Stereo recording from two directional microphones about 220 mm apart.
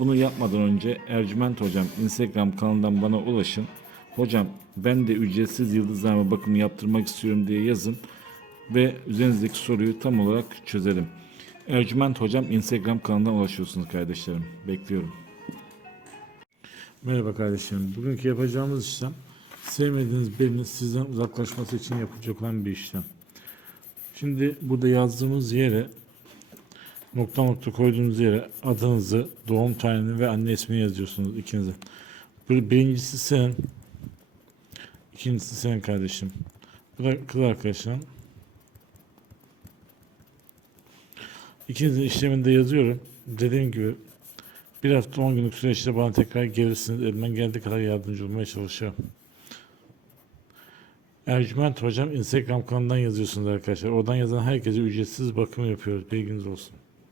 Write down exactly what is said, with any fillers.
Bunu yapmadan önce Ercüment Hocam Instagram kanalından bana ulaşın. Hocam ben de ücretsiz yıldızlarma bakımı yaptırmak istiyorum diye yazın ve üzerinizdeki soruyu tam olarak çözelim. Ercüment Hocam Instagram kanalından ulaşıyorsunuz kardeşlerim. Bekliyorum. Merhaba kardeşlerim. Bugünkü yapacağımız işlem sevmediğiniz birinin sizden uzaklaşması için yapılacak olan bir işlem. Şimdi burada yazdığımız yere, nokta nokta koyduğunuz yere adınızı, doğum tarihini ve anne ismini yazıyorsunuz ikinize. Birincisi senin, ikincisi senin kardeşim. Bu da kız arkadaşım. İkinizin işleminde yazıyorum. Dediğim gibi bir hafta on günlük süreçte bana tekrar gelirsiniz. Elimden geldiği kadar yardımcı olmaya çalışacağım. Ercüment Hocam Instagram kanalından yazıyorsunuz arkadaşlar. Oradan yazan herkese ücretsiz bakım yapıyoruz. Bilginiz olsun.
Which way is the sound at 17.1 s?
25° right (ahead or behind).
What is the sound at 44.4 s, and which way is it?
Writing, 35° right (ahead or behind).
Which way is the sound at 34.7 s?
30° right (ahead or behind).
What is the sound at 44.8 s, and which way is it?
Speech, 35° right (ahead or behind).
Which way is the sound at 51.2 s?
35° right (ahead or behind).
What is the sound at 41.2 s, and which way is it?
Speech, 35° right (ahead or behind).